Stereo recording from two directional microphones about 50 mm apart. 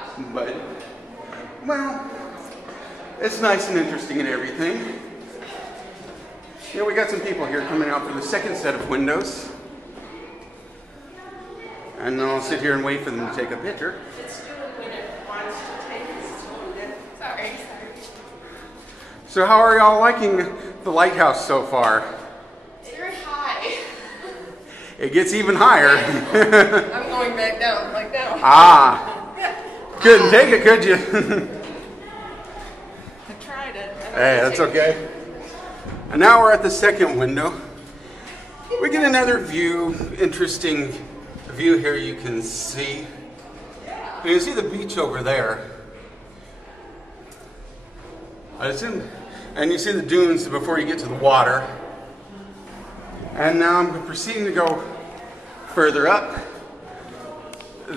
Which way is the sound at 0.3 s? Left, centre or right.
Centre.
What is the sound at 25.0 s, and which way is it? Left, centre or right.
A man's voice, centre.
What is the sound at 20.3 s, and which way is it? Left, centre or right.
A man's voice, centre.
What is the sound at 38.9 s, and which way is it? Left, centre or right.
A man's voice, centre.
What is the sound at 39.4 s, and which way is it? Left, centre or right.
A man's voice, centre.